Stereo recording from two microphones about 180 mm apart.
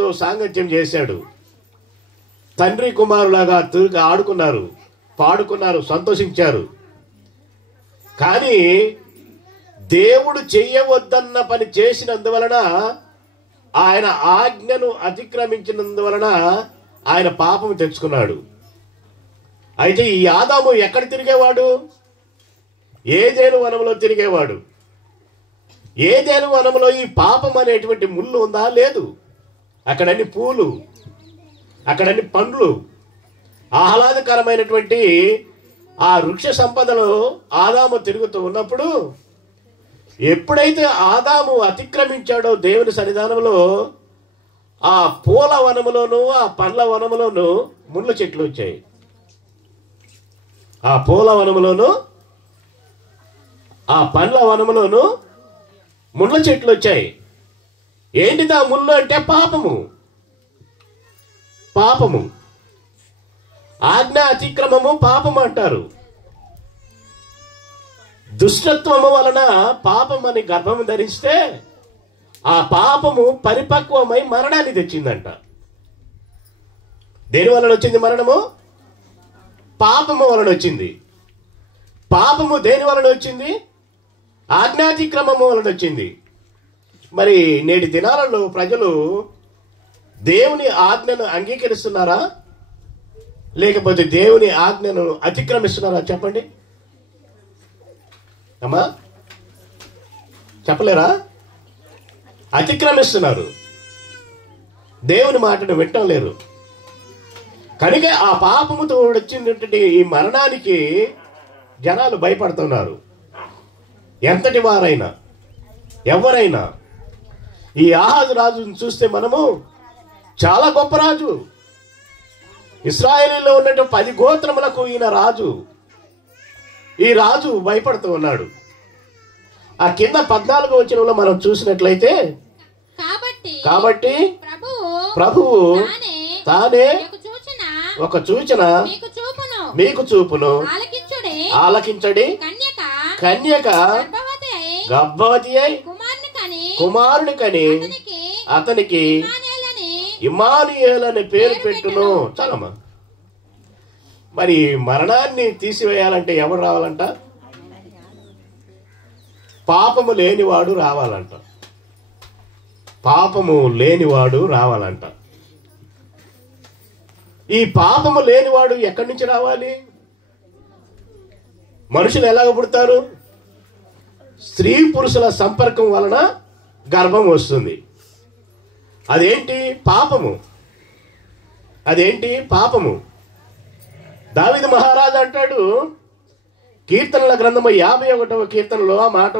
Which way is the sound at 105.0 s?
25° right (ahead or behind).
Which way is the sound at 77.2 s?
25° right (ahead or behind).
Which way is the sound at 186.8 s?
25° right (ahead or behind).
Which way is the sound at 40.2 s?
25° right (ahead or behind).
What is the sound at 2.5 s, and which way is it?
A man's voice, 25° right (ahead or behind).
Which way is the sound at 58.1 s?
25° right (ahead or behind).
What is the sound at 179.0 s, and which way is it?
A man's voice, 25° right (ahead or behind).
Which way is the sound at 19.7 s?
30° right (ahead or behind).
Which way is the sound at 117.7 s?
25° right (ahead or behind).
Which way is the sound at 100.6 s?
30° right (ahead or behind).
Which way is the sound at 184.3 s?
25° right (ahead or behind).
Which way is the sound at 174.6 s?
25° right (ahead or behind).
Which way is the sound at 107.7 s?
25° right (ahead or behind).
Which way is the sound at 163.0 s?
25° right (ahead or behind).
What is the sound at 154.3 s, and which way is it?
Speech, 25° right (ahead or behind).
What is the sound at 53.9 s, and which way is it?
Speech, 25° right (ahead or behind).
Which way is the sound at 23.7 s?
25° right (ahead or behind).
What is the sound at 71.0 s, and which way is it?
Speech, 25° right (ahead or behind).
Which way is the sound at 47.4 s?
25° right (ahead or behind).